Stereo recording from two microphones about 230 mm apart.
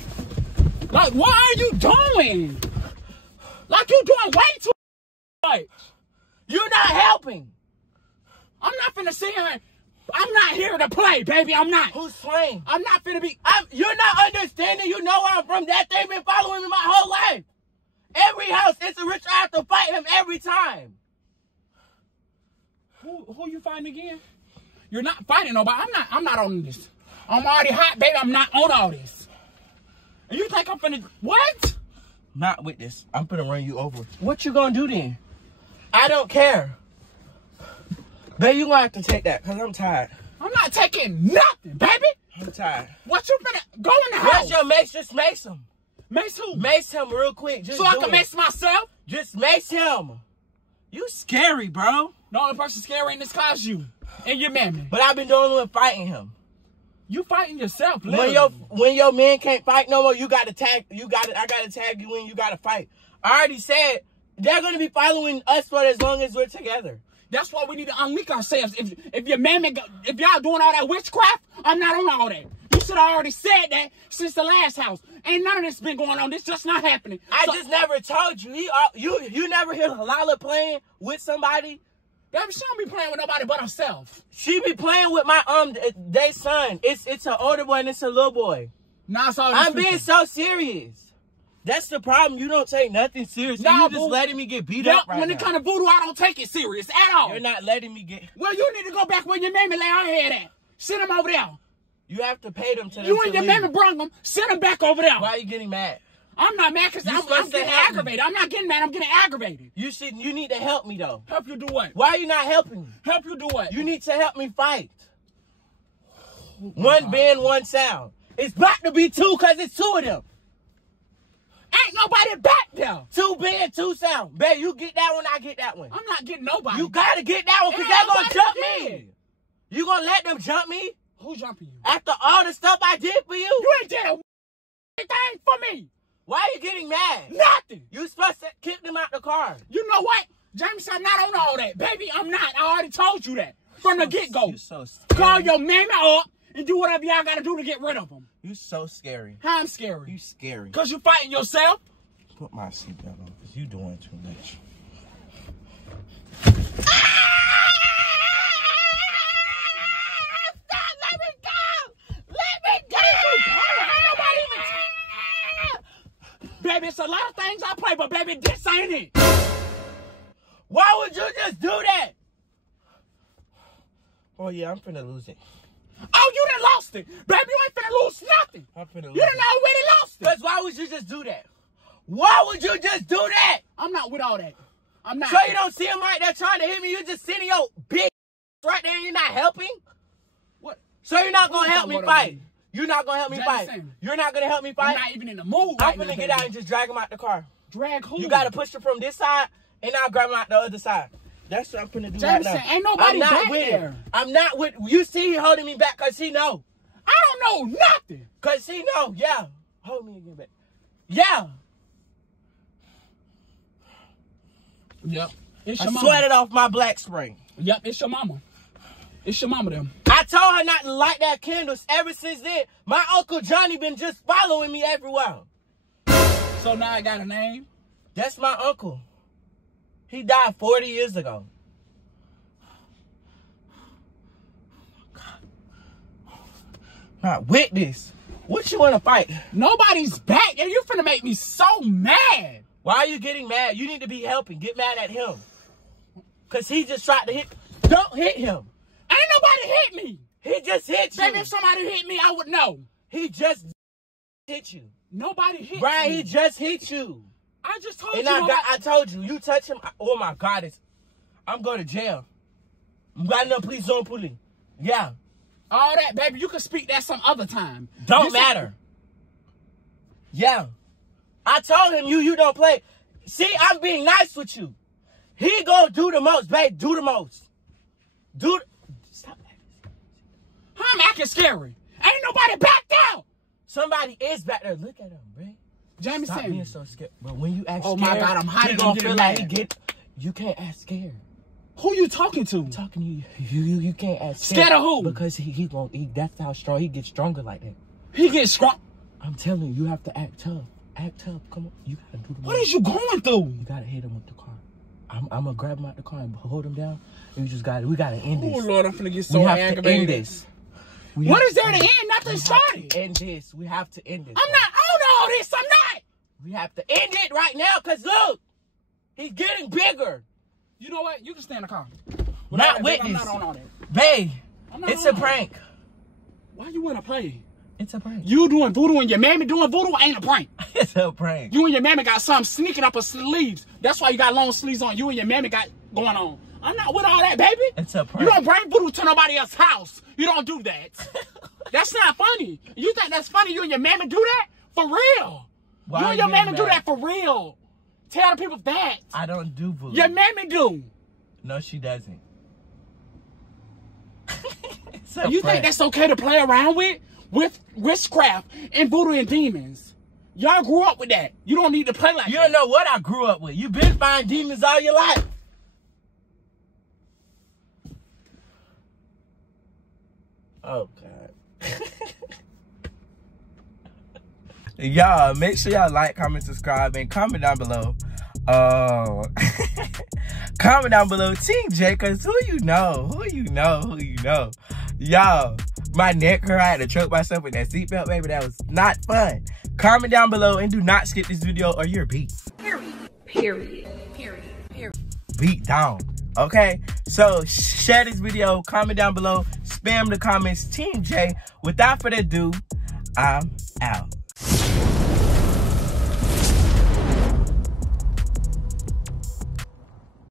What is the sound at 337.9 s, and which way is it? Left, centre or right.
Speech, centre.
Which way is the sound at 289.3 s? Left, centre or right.
Right.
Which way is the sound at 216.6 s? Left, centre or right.
Centre.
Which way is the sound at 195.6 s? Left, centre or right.
Centre.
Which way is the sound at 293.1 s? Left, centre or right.
Right.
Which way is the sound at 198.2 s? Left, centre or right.
Centre.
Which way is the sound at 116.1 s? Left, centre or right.
Centre.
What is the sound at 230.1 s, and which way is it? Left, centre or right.
Speech, centre.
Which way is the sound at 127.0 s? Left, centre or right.
Centre.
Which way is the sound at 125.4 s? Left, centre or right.
Centre.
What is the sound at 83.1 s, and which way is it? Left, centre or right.
A man's voice, centre.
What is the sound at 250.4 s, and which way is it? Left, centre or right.
Speech, centre.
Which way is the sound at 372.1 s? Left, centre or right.
Centre.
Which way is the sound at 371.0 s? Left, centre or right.
Right.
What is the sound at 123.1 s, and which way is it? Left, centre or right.
A man's voice, centre.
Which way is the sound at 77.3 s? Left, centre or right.
Centre.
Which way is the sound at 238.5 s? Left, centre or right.
Centre.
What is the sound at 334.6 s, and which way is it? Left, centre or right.
Speech, centre.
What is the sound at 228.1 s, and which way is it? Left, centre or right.
Speech, centre.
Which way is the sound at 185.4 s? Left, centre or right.
Centre.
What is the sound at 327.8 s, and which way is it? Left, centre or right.
Speech, centre.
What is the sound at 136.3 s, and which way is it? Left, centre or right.
A man's voice, centre.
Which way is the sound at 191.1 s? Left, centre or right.
Centre.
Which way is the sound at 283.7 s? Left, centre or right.
Centre.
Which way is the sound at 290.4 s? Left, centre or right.
Centre.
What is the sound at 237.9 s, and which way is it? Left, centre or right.
Speech, centre.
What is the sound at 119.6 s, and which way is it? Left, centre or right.
A man's voice, centre.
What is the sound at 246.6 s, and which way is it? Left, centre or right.
Speech, centre.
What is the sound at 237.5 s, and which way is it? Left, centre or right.
Speech, centre.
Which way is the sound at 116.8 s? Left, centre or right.
Centre.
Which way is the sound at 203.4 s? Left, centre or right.
Centre.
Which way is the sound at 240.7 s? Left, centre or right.
Centre.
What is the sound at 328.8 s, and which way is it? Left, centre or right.
Speech, centre.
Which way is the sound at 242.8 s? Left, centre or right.
Centre.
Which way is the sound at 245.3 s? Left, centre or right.
Centre.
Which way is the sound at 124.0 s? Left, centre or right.
Centre.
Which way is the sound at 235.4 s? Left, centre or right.
Centre.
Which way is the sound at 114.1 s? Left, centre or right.
Centre.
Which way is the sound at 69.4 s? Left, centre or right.
Centre.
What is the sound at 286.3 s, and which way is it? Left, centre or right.
Speech, centre.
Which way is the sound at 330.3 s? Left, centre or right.
Centre.